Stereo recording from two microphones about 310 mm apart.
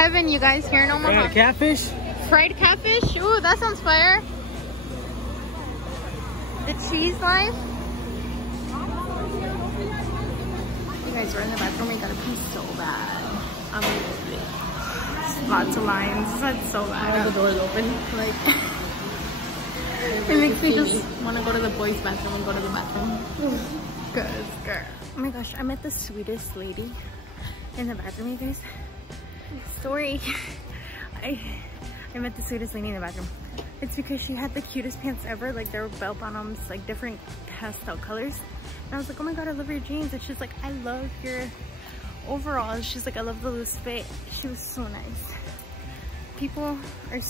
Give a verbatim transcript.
Seven, you guys, here in Omaha. Fried catfish? Fried catfish? Ooh, that sounds fire. The cheese life. You guys, we're in the bathroom. We gotta pee so bad. Obviously. Lots of lines. That's so bad. All the doors open. Like, it makes me just want to go to the boys' bathroom and go to the bathroom. Good girl. Oh my gosh, I met the sweetest lady in the bathroom, you guys. Story. I I met the sweetest lady in the bathroom. It's because she had the cutest pants ever. Like, they were bell bottoms, like different pastel colors. And I was like, oh my god, I love your jeans. And she's like, I love your overalls. She's like, I love the loose fit. She was so nice. People are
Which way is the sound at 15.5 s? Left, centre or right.
Centre.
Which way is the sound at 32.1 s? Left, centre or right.
Centre.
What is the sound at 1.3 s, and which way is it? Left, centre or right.
Speech, left.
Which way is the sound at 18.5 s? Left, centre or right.
Centre.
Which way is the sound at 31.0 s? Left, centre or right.
Centre.